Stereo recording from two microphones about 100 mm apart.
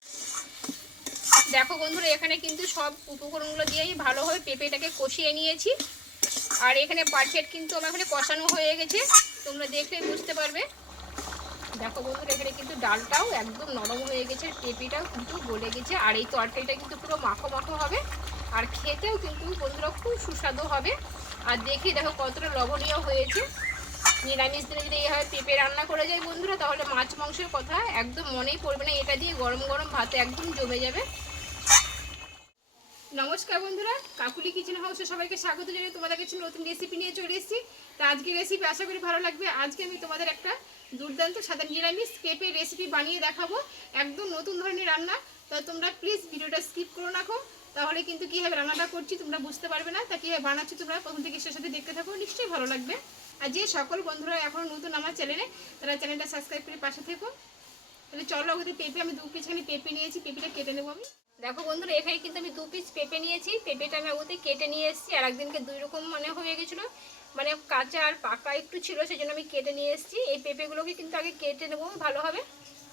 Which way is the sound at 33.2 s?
30° right (ahead or behind).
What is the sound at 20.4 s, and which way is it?
A woman's voice, 10° left (ahead or behind).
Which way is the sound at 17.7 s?
10° left (ahead or behind).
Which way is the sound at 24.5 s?
5° left (ahead or behind).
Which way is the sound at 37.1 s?
25° right (ahead or behind).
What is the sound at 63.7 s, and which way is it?
Speech, 15° right (ahead or behind).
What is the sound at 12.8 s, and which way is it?
Speech, 15° left (ahead or behind).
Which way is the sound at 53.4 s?
25° right (ahead or behind).